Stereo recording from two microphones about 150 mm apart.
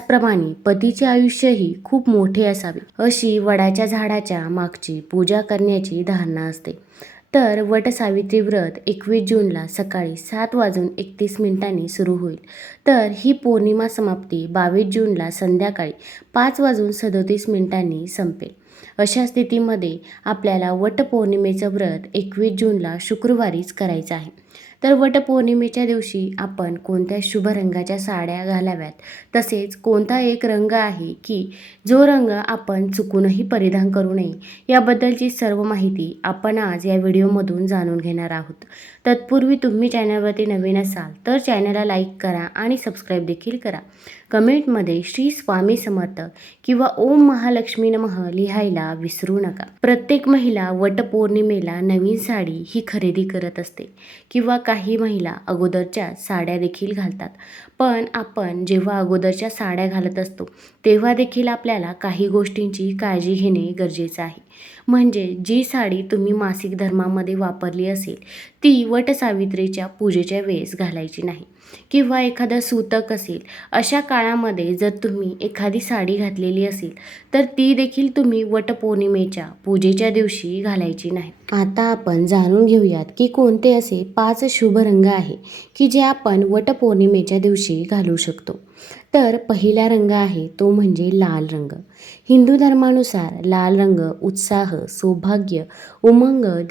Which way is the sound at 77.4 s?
10° right (ahead or behind).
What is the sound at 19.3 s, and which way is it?
A woman's voice, 20° right (ahead or behind).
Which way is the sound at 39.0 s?
10° right (ahead or behind).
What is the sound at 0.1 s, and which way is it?
A woman's voice, 20° right (ahead or behind).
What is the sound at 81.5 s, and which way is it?
A woman's voice, 25° right (ahead or behind).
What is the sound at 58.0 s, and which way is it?
A woman's voice, 10° right (ahead or behind).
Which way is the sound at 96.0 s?
10° right (ahead or behind).